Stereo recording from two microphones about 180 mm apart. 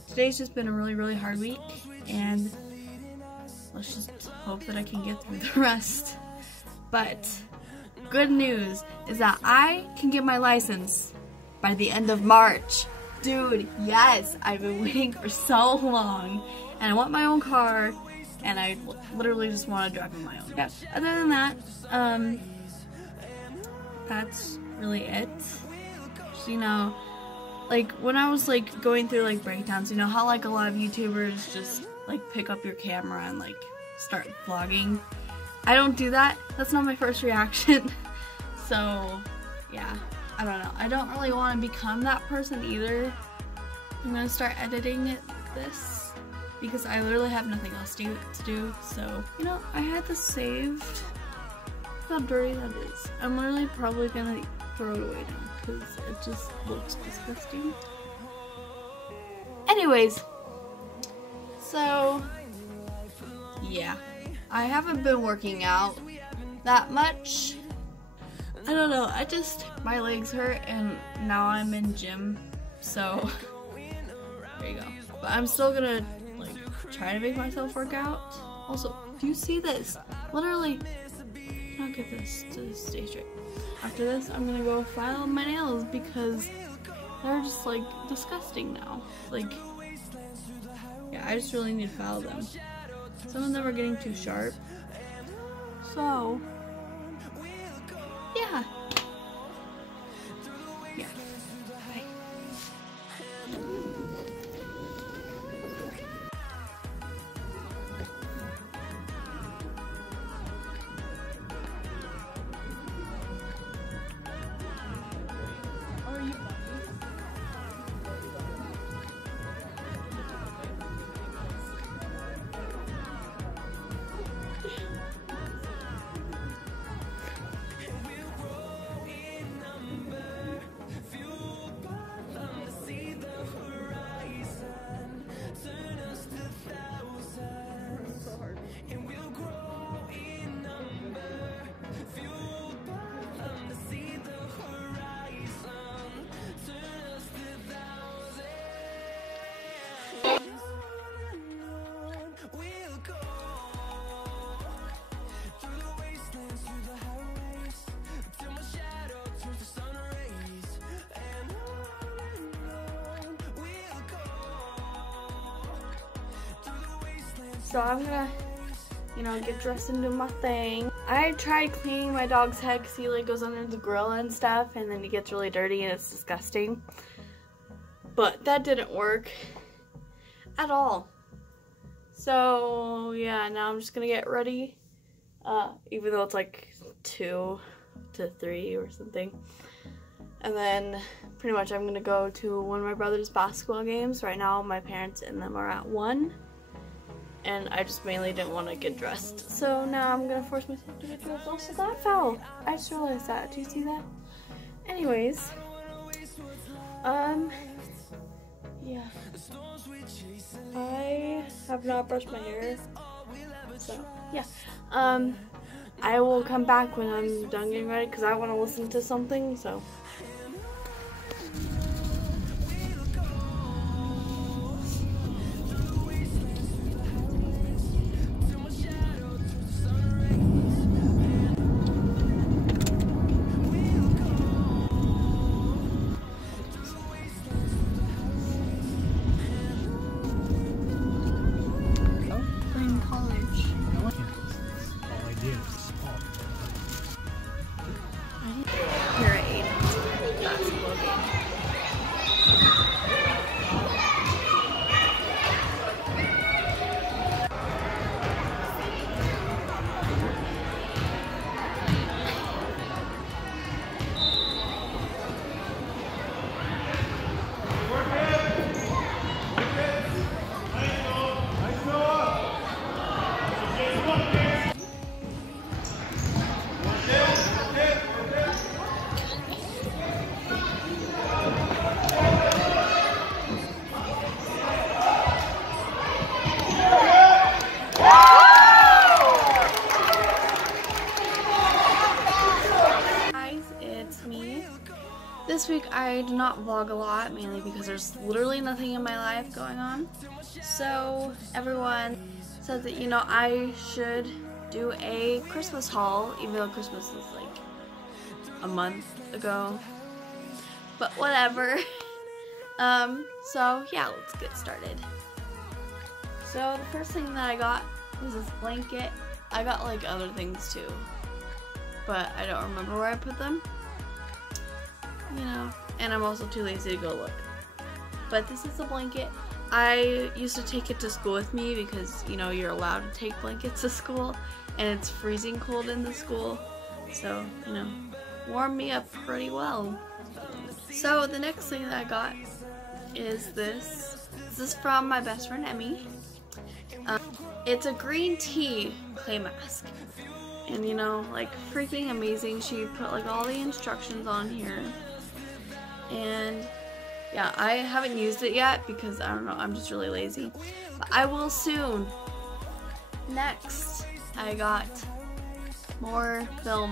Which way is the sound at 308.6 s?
Centre (ahead or behind).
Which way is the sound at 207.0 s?
5° left (ahead or behind).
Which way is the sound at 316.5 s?
5° left (ahead or behind).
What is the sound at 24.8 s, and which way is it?
Speech, 10° left (ahead or behind).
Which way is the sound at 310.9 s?
Centre (ahead or behind).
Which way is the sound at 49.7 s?
10° left (ahead or behind).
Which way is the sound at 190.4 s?
Centre (ahead or behind).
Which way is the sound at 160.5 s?
Centre (ahead or behind).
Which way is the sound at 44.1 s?
Centre (ahead or behind).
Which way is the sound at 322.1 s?
Centre (ahead or behind).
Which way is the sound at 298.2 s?
Centre (ahead or behind).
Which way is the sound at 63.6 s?
Centre (ahead or behind).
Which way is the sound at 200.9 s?
Centre (ahead or behind).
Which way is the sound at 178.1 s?
Centre (ahead or behind).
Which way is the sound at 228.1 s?
Centre (ahead or behind).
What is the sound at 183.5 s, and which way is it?
Speech, centre (ahead or behind).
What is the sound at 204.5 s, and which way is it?
Music, 10° left (ahead or behind).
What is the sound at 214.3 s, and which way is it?
Speech, 10° left (ahead or behind).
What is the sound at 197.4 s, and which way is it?
A woman's voice, centre (ahead or behind).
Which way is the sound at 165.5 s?
Centre (ahead or behind).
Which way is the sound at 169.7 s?
10° left (ahead or behind).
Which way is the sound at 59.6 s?
Centre (ahead or behind).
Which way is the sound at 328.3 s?
Centre (ahead or behind).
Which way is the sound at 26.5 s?
5° left (ahead or behind).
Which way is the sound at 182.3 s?
10° left (ahead or behind).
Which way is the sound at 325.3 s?
Centre (ahead or behind).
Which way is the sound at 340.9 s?
Centre (ahead or behind).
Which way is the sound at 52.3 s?
Centre (ahead or behind).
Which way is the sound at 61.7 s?
Centre (ahead or behind).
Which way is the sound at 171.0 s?
10° left (ahead or behind).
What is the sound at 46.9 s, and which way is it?
Speech, centre (ahead or behind).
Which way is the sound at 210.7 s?
Centre (ahead or behind).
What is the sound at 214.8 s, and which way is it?
A woman's voice, centre (ahead or behind).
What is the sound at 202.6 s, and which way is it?
A woman's voice, 15° left (ahead or behind).